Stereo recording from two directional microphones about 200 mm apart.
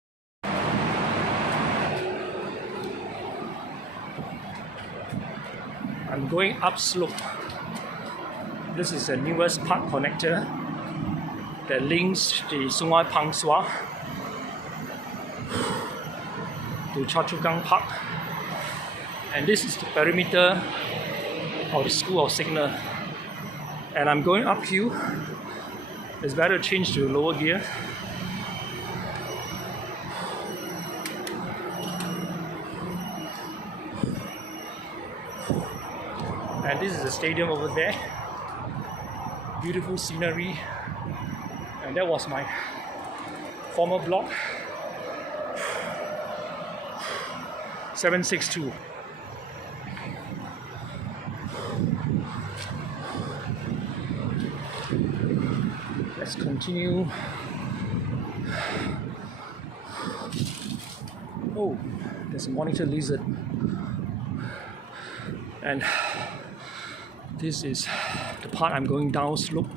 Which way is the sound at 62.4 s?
20° left (ahead or behind).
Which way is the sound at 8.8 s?
10° left (ahead or behind).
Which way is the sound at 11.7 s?
5° left (ahead or behind).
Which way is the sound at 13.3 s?
10° left (ahead or behind).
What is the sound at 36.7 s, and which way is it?
Speech, 5° left (ahead or behind).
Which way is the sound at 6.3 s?
Centre (ahead or behind).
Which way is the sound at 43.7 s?
Centre (ahead or behind).